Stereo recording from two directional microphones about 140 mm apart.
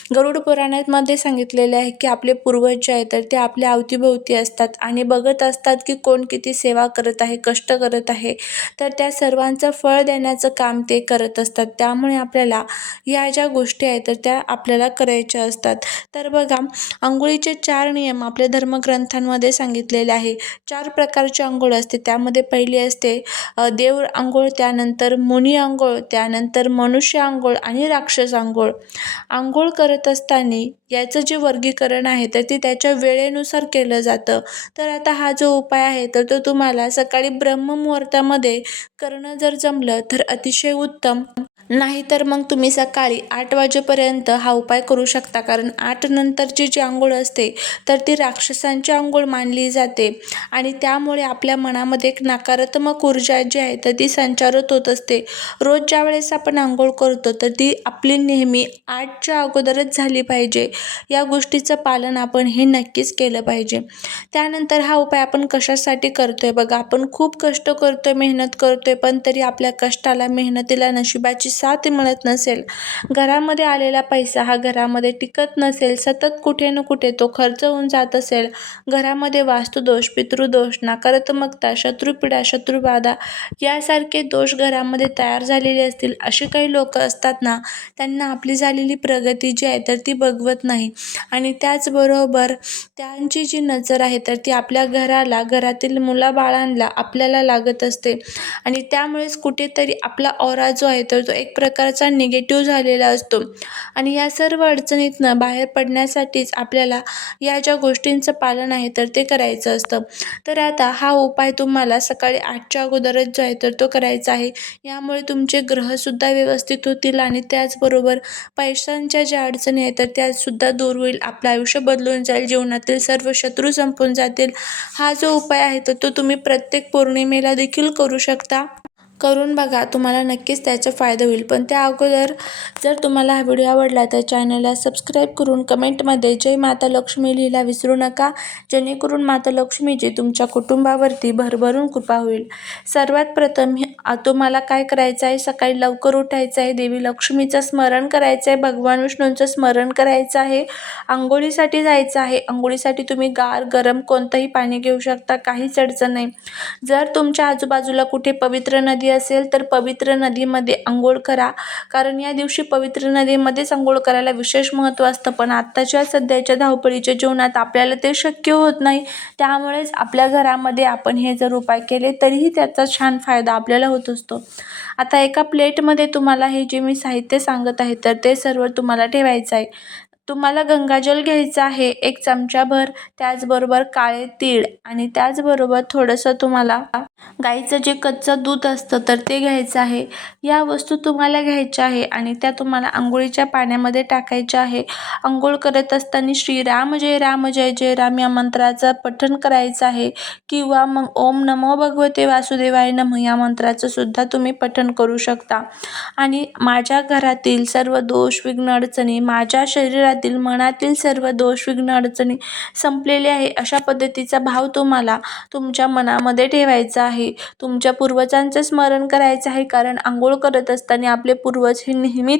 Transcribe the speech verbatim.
गरुड पुराणामध्ये सांगितलेले आहे की आपले पूर्वज जे आहेत तर ते आपल्या अवतीभोवती असतात आणि बघत असतात की कोण किती सेवा करत आहे, कष्ट करत आहे, तर त्या सर्वांचं फळ देण्याचं काम ते करत असतात. त्यामुळे आपल्याला ह्या ज्या गोष्टी आहेत तर त्या आपल्याला करायच्या असतात. तर बघा, आंघोळीचे चार नियम आपल्या धर्मग्रंथांमध्ये सांगितलेले आहे. चार प्रकारची आंघोळ असते. त्यामध्ये पहिली असते देव आंघोळ, त्यानंतर मुनी आंघोळ, त्यानंतर मनुष्य आंघोळ आणि राक्षस आंघोळ. आंघोळ करत असताना याचं जे वर्गीकरण आहे तर ते त्याच्या वेळेनुसार केलं जातं. तर आता हा जो उपाय आहे तर तो तुम्हाला सकाळी ब्रह्ममुहूर्तामध्ये करणं जर जमलं तर अतिशय उत्तम, नाही तर मग तुम्ही सकाळी आठ वाजेपर्यंत हा उपाय करू शकता. कारण आठ नंतरची जी आंघोळ असते तर ती राक्षसांची आंघोळ मानली जाते आणि त्यामुळे आपल्या मनामध्ये एक नकारात्मक ऊर्जा जी आहे तर ती संचारित होत असते. रोज ज्या वेळेस आपण आंघोळ करतो तर ती आपली नेहमी आठच्या अगोदरच झाली पाहिजे. या गोष्टीचं पालन आपण हे नक्कीच केलं पाहिजे. त्यानंतर हा उपाय आपण कशासाठी करतोय बघा, आपण खूप कष्ट करतोय, मेहनत करतोय, पण तरी आपल्या कष्टाला, मेहनतीला नशिबाची साथ मिळत नसेल, घरामध्ये आलेला पैसा हा घरामध्ये टिकत नसेल, सतत कुठे ना कुठे तो खर्च होऊन जात असेल, घरामध्ये वास्तुदोष, पितृदोष, नकारात्मकता, शत्रुपीडा, शत्रुबाधा यासारखे दोष घरामध्ये तयार झालेले असतील, असे काही लोक असतात ना, त्यांना आपली झालेली प्रगती जी आहे तर ती बघवत नाही आणि त्याचबरोबर त्यांची जी नजर आहे तर ती आपल्या घराला, घरातील मुलाबाळांना, आपल्याला लागत असते आणि त्यामुळेच कुठेतरी आपला ऑरा जो आहे तर तो एक प्रकारचा निगेटिव्ह झालेला असतो आणि या सर्व अडचणीतनं बाहेर पडण्यासाठीच आपल्याला या ज्या गोष्टींचं पालन आहे तर ते करायचं असतं. तर आता हा उपाय तुम्हाला सकाळी आठच्या अगोदरच जो आहे तर तो करायचा आहे. यामुळे तुमचे ग्रहसुद्धा व्यवस्थित होतील आणि त्याचबरोबर पैशांच्या ज्या अडचणी आहेत तर त्यासुद्धा दूर होईल. आपलं आयुष्य बदलून जाईल, जीवनातील सर्व शत्रू संपून जातील. हा जो उपाय आहे तर तो तुम्ही प्रत्येक पौर्णिमेला देखील करू शकता. करून बघा, तुम्हाला नक्कीच त्याचा फायदा होईल. पण त्या अगोदर जर तुम्हाला हा व्हिडिओ आवडला तर चॅनलला सबस्क्राईब करून कमेंटमध्ये जय माता लक्ष्मी लिहायला विसरू नका, जेणेकरून माता लक्ष्मीची तुमच्या कुटुंबावरती भरभरून कृपा होईल. सर्वात प्रथम तुम्हाला काय करायचं आहे, सकाळी लवकर उठायचं आहे, देवी लक्ष्मीचं स्मरण करायचं आहे, भगवान विष्णूंचं स्मरण करायचं आहे, आंघोळीसाठी जायचं आहे. आंघोळीसाठी तुम्ही गार गरम कोणतंही पाणी घेऊ शकता, काहीच अडचण नाही. जर तुमच्या आजूबाजूला कुठे पवित्र नदी असेल तर पवित्र नदीमध्ये आंघोळ करा, कारण या दिवशी पवित्र नदीमध्येच आंघोळ करायला विशेष महत्त्व असतं. पण आत्ताच्या सध्याच्या धावपळीच्या जीवनात आपल्याला ते शक्य होत नाही. त्यामुळेच आपल्या घरामध्ये आपण हे जर उपाय केले तरीही त्याचा छान फायदा आपल्याला होत असतो. आता एका प्लेटमध्ये तुम्हाला हे जे मी साहित्य सांगत आहे तर ते सर्व तुम्हाला ठेवायचं आहे. तुम्हाला गंगाजल घ्यायचं आहे एक चमचाभर, त्याचबरोबर काळे तीळ आणि त्याचबरोबर थोडंसं तुम्हाला गाईचं जे कच्चं दूध असतं तर ते घ्यायचं आहे. या वस्तू तुम्हाला घ्यायच्या आहे आणि त्या तुम्हाला आंघोळीच्या पाण्यामध्ये टाकायच्या आहे. आंघोळ करत असताना श्रीराम जय राम जय जय राम या मंत्राचं पठण करायचं आहे किंवा मग ओम नमो भगवते वासुदेवाय नमः या मंत्राचं सुद्धा तुम्ही पठण करू शकता. आणि माझ्या घरातील सर्व दोष विघ्न अडचणी, माझ्या शरीरात मनातील सर्व दोष विघ्न अडचणी संपलेले आहे, अशा पद्धतीचा भाव तुम्हाला तुमच्या मनामध्ये ठेवायचा आहे. तुमच्या पूर्वजांचं स्मरण करायचं आहे, कारण आंघोळ करत असताना आपले पूर्वज हे नेहमी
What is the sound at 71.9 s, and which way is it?
A woman's voice, 30° left (ahead or behind).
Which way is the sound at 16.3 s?
40° left (ahead or behind).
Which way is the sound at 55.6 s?
25° left (ahead or behind).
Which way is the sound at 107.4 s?
20° left (ahead or behind).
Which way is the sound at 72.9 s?
15° left (ahead or behind).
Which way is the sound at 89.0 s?
25° left (ahead or behind).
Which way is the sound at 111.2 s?
15° left (ahead or behind).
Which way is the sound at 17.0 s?
30° left (ahead or behind).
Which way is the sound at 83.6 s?
10° left (ahead or behind).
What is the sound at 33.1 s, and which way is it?
A woman's voice, 35° left (ahead or behind).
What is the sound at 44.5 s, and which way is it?
Speech, 25° left (ahead or behind).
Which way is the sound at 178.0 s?
5° right (ahead or behind).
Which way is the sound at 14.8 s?
50° left (ahead or behind).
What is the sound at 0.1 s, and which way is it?
Speech, 25° left (ahead or behind).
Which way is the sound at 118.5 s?
25° left (ahead or behind).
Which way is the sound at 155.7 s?
Centre (ahead or behind).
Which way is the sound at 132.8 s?
50° left (ahead or behind).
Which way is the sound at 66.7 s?
25° left (ahead or behind).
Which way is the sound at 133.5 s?
40° left (ahead or behind).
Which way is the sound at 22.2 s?
30° left (ahead or behind).